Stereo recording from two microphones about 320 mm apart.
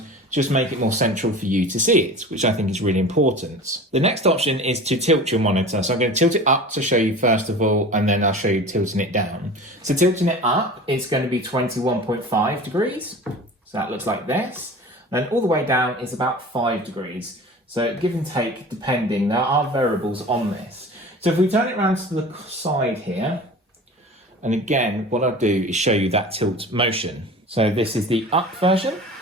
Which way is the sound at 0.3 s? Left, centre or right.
Right.